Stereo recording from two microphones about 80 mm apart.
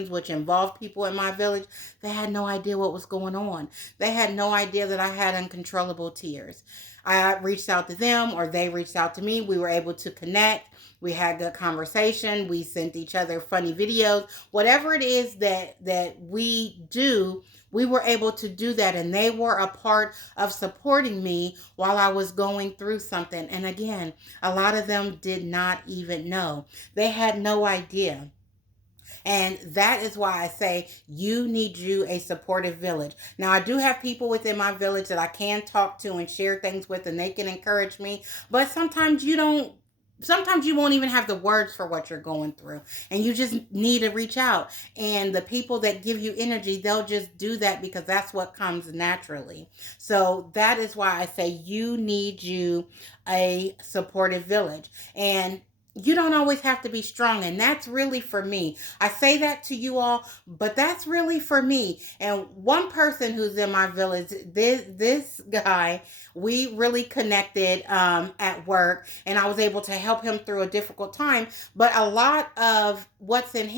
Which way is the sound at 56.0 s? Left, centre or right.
Left.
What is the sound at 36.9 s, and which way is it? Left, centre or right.
Speech, left.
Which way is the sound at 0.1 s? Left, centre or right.
Left.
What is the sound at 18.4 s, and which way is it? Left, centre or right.
A woman's voice, left.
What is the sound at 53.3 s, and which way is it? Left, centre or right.
Speech, left.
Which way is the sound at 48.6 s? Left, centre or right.
Left.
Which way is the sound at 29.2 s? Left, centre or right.
Left.